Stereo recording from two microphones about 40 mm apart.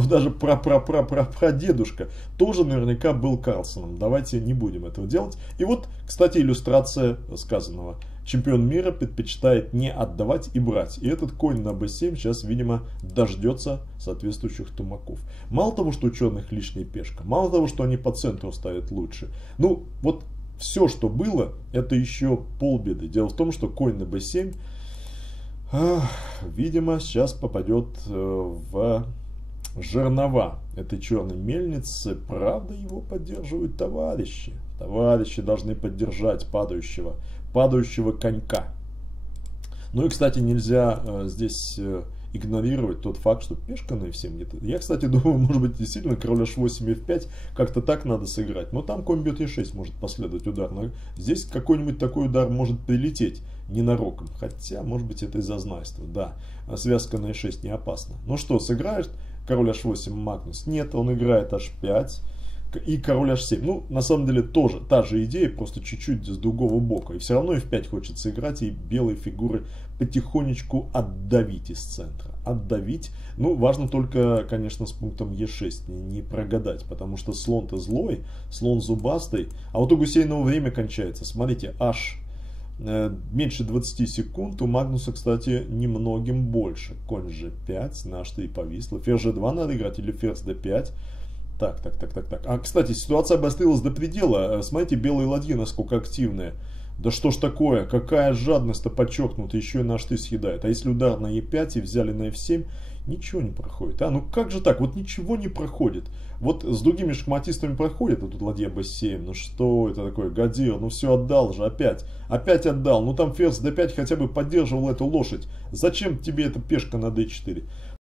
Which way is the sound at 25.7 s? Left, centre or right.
Left.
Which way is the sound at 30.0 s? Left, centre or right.
Centre.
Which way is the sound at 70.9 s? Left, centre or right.
Left.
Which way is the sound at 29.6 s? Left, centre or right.
Left.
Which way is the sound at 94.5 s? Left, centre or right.
Left.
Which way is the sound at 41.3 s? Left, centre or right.
Left.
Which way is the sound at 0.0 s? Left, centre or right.
Centre.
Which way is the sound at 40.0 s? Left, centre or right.
Left.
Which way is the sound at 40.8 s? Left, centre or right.
Centre.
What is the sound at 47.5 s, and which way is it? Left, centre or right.
Speech, left.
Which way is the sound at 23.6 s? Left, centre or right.
Left.